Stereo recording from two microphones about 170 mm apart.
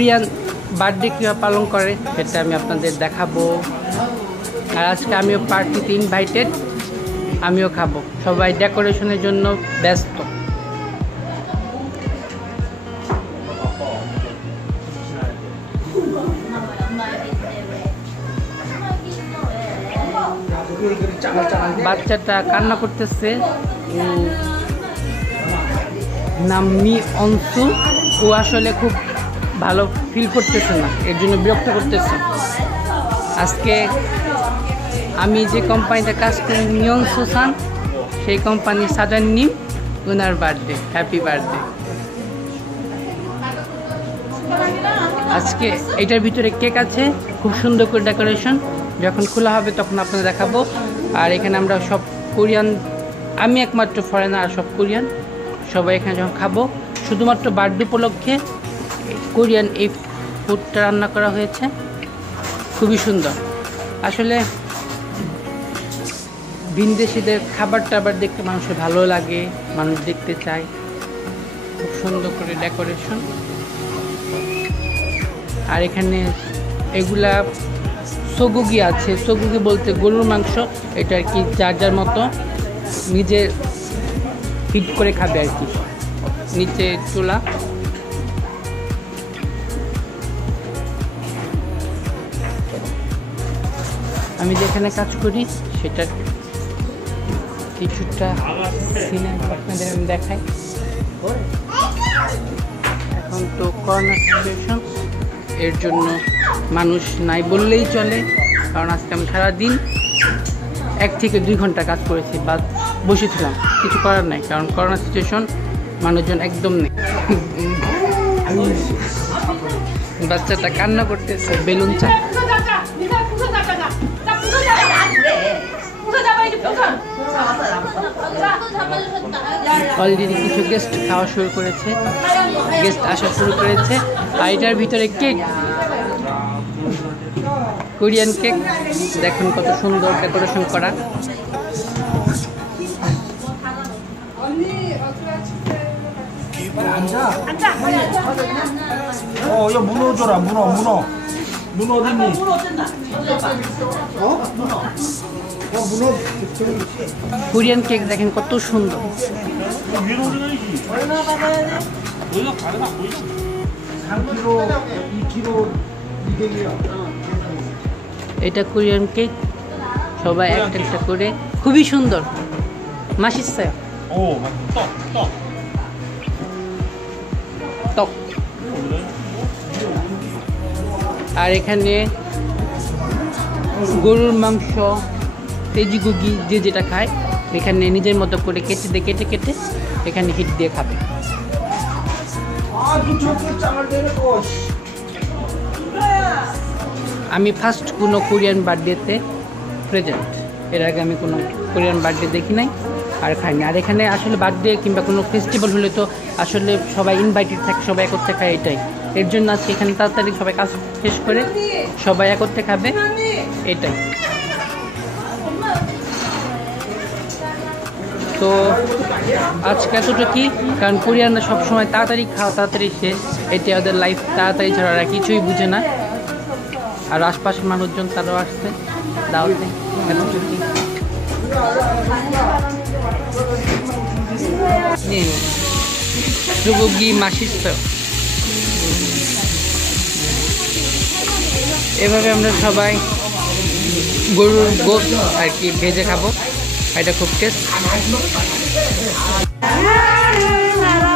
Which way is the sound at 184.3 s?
15° right (ahead or behind).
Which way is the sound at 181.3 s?
5° left (ahead or behind).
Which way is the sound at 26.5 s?
10° left (ahead or behind).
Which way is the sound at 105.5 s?
5° left (ahead or behind).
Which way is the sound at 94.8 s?
15° left (ahead or behind).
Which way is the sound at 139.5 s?
20° left (ahead or behind).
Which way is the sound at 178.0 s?
5° left (ahead or behind).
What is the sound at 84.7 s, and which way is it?
Speech, 15° left (ahead or behind).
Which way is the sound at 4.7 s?
10° left (ahead or behind).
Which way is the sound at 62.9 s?
Centre (ahead or behind).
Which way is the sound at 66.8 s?
5° left (ahead or behind).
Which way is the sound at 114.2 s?
5° left (ahead or behind).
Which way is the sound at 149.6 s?
Centre (ahead or behind).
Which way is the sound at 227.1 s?
5° left (ahead or behind).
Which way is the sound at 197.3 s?
Centre (ahead or behind).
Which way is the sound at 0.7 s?
5° left (ahead or behind).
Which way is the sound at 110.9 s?
5° left (ahead or behind).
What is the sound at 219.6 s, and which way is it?
Speech, 5° left (ahead or behind).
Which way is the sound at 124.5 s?
5° right (ahead or behind).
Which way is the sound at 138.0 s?
Centre (ahead or behind).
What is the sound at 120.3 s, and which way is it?
Speech, 5° left (ahead or behind).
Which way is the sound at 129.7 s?
5° left (ahead or behind).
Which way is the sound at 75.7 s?
5° left (ahead or behind).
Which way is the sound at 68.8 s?
5° left (ahead or behind).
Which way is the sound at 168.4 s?
5° left (ahead or behind).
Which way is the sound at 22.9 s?
10° left (ahead or behind).